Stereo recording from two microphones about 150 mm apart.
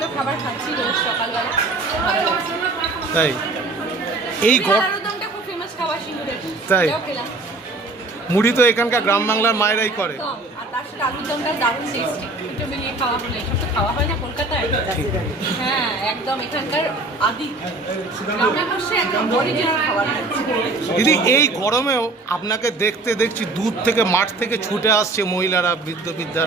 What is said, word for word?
খাবার খাচ্ছি রোজ সকালবেলা, ভালো লাগছে। তাই এই গরমটা খুব ফেমাস খাবার সিঙ্গুরের। তাই মুড়ি তো এখানকার গ্রাম বাংলার মায়েরাই করে। আর তার সাথে আলুর দমটা দারুণ টেস্টি, একটু মিলিয়ে খাওয়া হলে এসব তো খাওয়া হয় না কলকাতায়। হ্যাঁ একদম এখানকার আদি গ্রামে বসে একদম অরিজিনাল খাবার। দিদি এই গরমেও আপনাকে দেখতে দেখছি দূর থেকে মাঠ থেকে ছুটে আসছে মহিলারা, বৃদ্ধ বৃদ্ধারা।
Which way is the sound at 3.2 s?
10° left (ahead or behind).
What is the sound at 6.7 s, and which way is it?
A man's voice, 15° left (ahead or behind).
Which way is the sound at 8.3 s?
15° left (ahead or behind).